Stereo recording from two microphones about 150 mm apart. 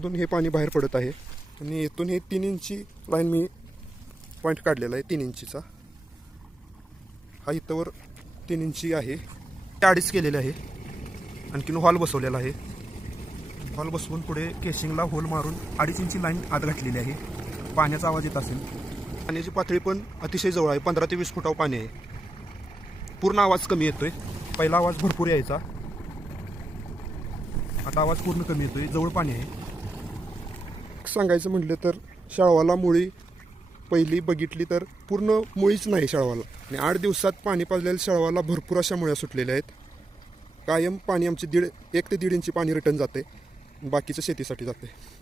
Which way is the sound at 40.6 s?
Centre (ahead or behind).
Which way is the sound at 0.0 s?
5° left (ahead or behind).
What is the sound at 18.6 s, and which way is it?
Pour, 5° right (ahead or behind).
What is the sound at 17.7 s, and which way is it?
Speech, 15° left (ahead or behind).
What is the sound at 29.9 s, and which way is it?
Boat, 10° right (ahead or behind).